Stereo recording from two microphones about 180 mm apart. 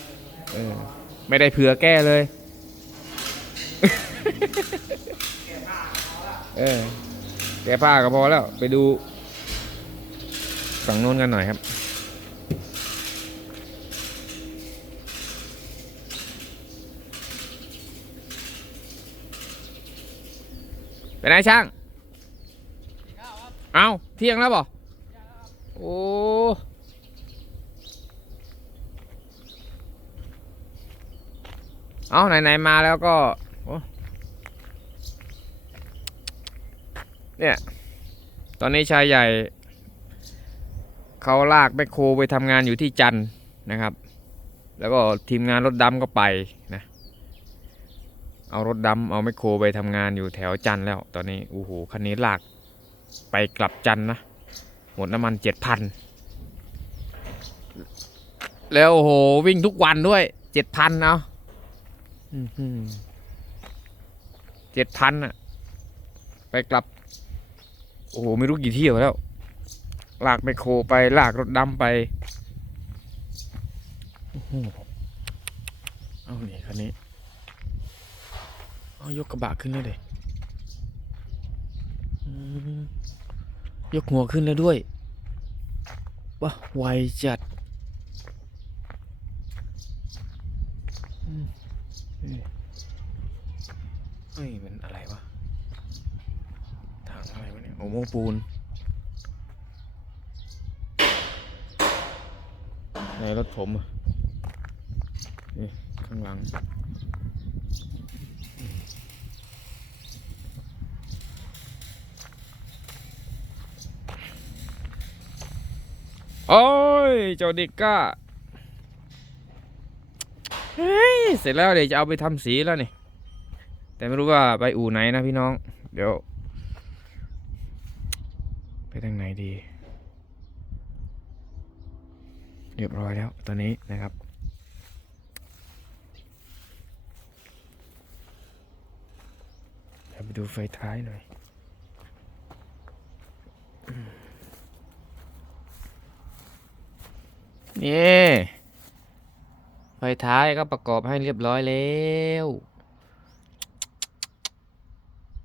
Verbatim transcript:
เออไม่ได้เผื่อแก้เลยเออแก้ผ้าก็พอแล้วไปดูฝั่งโน้นกันหน่อยครับไปไหนช่างเอาเที่ยงแล้วบ่โอ้เอาไหนๆมาแล้วก็เนี่ยตอนนี้ชายใหญ่เขาลากแบคโฮไปทำงานอยู่ที่จันทร์นะครับแล้วก็ทีมงานรถดำก็ไปนะเอารถดำเอาแมคโครไปทำงานอยู่แถวจันทร์แล้วตอนนี้โอ้โหคันนี้ลากไปกลับจันทร์นะหมดน้ำมันเจ็ดพันแล้วโอ้โหวิ่งทุกวันด้วยเจ็ดพันเอาเจ็ดพันอะไปกลับโอ้โหไม่รู้กี่เที่ยวแล้วลากแมคโครไปลากรถดำไปโอ้โหเอานี่คันนี้เอายกกระบะขึ้นเลยเด็ยกหัวขึ้นแล้วด้วยว้าไวจัดเฮ้ยมันอะไรวะถังอะไรวะเนี่ยโอ้โมปูนในรถผมอ่ะนี่ข้างหลังโอ้ยเจ้าดิกก้าเฮ้ยเสร็จแล้วเดี๋ยวจะเอาไปทำสีแล้วนี่แต่ไม่รู้ว่าไปอู่ไหนนะพี่น้องเดี๋ยวไปทางไหนดีเรียบร้อยแล้วตอนนี้นะครับเดี๋ยวไปดูไฟท้ายหน่อยนี่ไฟท้ายก็ประกอบให้เรียบร้อยแล้ว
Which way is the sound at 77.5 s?
5° left (ahead or behind).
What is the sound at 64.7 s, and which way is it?
Speech, 15° left (ahead or behind).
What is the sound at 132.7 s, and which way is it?
Speech, 20° left (ahead or behind).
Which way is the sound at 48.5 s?
20° left (ahead or behind).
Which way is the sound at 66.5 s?
25° left (ahead or behind).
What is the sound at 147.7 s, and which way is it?
Speech, centre (ahead or behind).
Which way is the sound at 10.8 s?
25° right (ahead or behind).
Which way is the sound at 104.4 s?
5° left (ahead or behind).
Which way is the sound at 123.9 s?
5° left (ahead or behind).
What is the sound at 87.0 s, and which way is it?
Speech, centre (ahead or behind).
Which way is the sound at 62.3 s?
10° left (ahead or behind).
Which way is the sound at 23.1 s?
Centre (ahead or behind).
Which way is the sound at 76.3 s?
Centre (ahead or behind).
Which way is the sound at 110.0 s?
80° left.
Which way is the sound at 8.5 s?
25° right (ahead or behind).